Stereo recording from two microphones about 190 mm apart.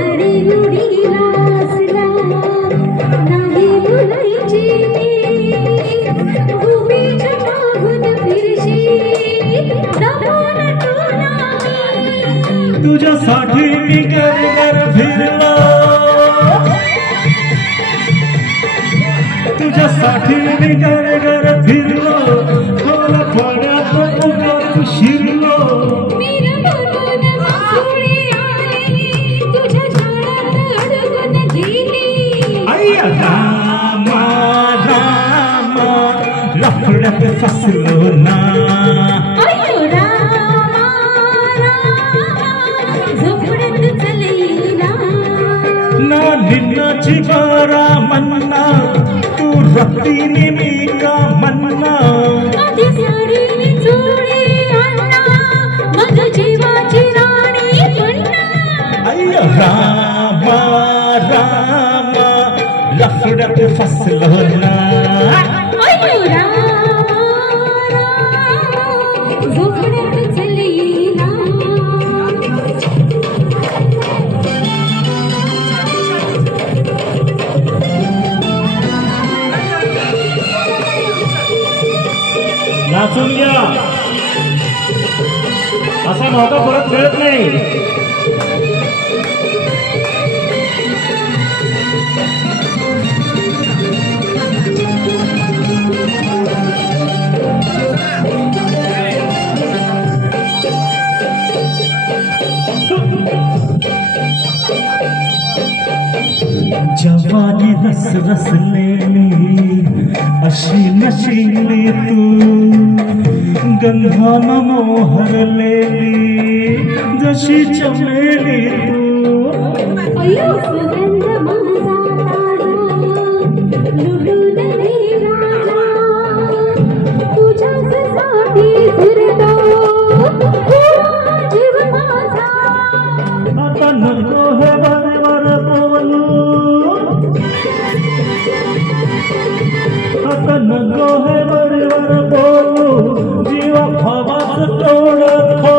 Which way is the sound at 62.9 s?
70° left (ahead or behind).